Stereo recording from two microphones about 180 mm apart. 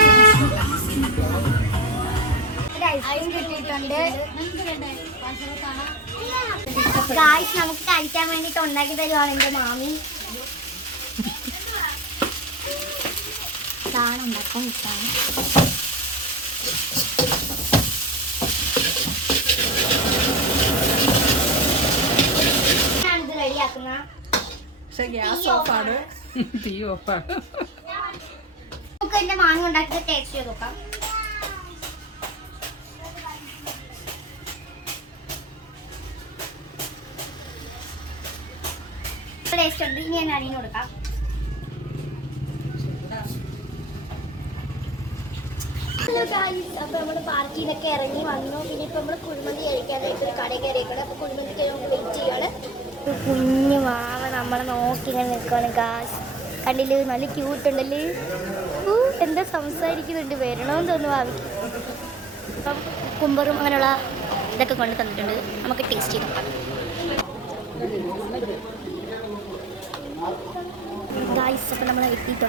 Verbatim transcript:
Guys നമുക്ക് കഴിക്കാൻ വേണ്ടിട്ട് ഉണ്ടാക്കി തരുവാണ് എന്റെ മാമി. ഇതാണ് ഉണ്ടാക്കാൻ ഇഷ്ടമാണ്. ഞാനിത് റെഡിയാക്കുന്ന ഗ്യാസ് ഓഫാണ്, തീ ഓഫാണ്. നമുക്ക് എന്റെ മാങ്ങ ഉണ്ടാക്കിയത് ടേസ്റ്റ് ചെയ്ത് നോക്കാം. ടേസ്റ്റ് ഉണ്ട്. ഇനി ഞാൻ അരിഞ്ഞു കൊടുക്കാം. ഹലോ ഗായ്സ്, അപ്പോൾ നമ്മൾ പാർക്കിൽ നിന്നൊക്കെ ഇറങ്ങി വന്നു. പിന്നെ ഇപ്പോൾ നമ്മൾ കുഴിമന്തി കഴിക്കാനായിട്ട് ഒരു കടയിൽ കയറിയേക്കണം. അപ്പോൾ കുഴിമന്തിക്ക് നമുക്ക് വെയിറ്റ് ചെയ്യാണ്. കുഞ്ഞു മാമ നമ്മളെ നോക്കി ഇങ്ങനെ നിൽക്കുകയാണ് ഗായ്സ്. കണ്ടില് നല്ല ക്യൂട്ടുണ്ടല്ലേ. എന്താ സംസാരിക്കുന്നുണ്ട്, വരണമെന്ന് തോന്നുന്നു ഭാവിക്ക്. അപ്പം കുമ്പറും അങ്ങനെയുള്ള ഇതൊക്കെ കൊണ്ട് തന്നിട്ടുണ്ട്. നമുക്ക് ടേസ്റ്റ് ചെയ്ത് നോക്കാം. ഗായ്സ് അപ്പോൾ നമ്മൾ എത്തിയിട്ടുണ്ട്.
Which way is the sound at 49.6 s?
20° left (ahead or behind).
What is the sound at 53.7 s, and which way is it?
Speech, 5° right (ahead or behind).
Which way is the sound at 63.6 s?
5° left (ahead or behind).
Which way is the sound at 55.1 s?
5° right (ahead or behind).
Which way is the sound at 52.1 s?
25° left (ahead or behind).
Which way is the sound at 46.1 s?
20° left (ahead or behind).